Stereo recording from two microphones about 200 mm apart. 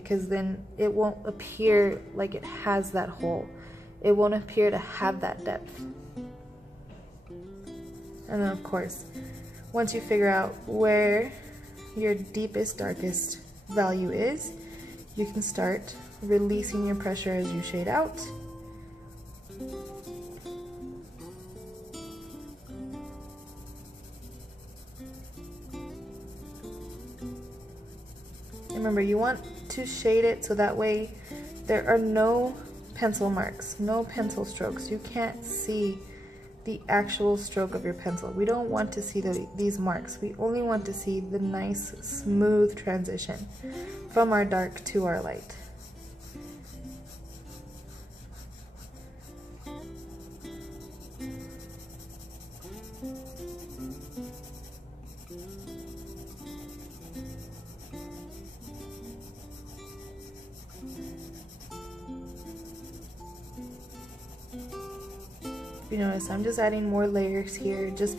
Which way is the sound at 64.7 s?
Centre (ahead or behind).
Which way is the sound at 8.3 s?
10° right (ahead or behind).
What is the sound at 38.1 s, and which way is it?
Speech, centre (ahead or behind).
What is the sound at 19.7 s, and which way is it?
Music, centre (ahead or behind).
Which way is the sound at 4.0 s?
15° right (ahead or behind).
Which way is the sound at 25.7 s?
Centre (ahead or behind).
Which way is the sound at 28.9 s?
15° right (ahead or behind).